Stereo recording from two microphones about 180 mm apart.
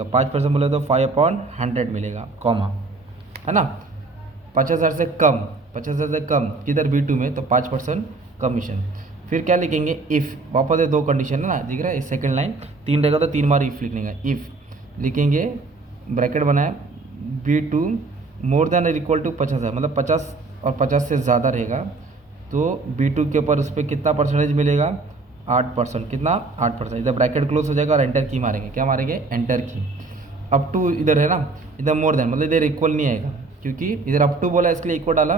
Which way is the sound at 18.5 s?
45° right (ahead or behind).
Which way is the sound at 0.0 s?
40° right (ahead or behind).